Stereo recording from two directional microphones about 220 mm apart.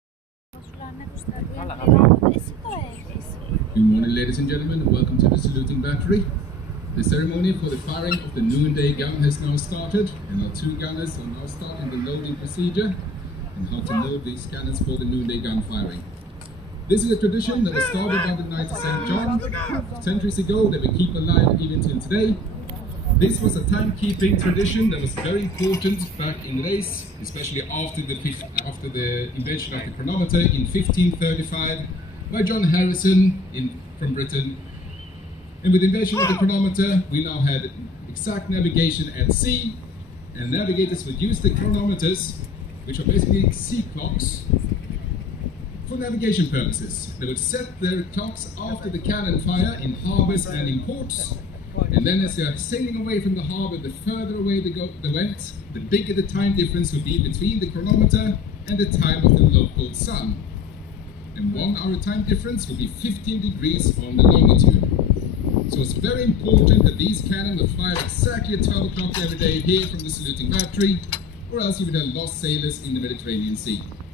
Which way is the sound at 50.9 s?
40° left (ahead or behind).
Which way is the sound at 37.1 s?
40° left (ahead or behind).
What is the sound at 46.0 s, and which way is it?
A man's voice, 40° left (ahead or behind).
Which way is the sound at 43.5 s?
40° left (ahead or behind).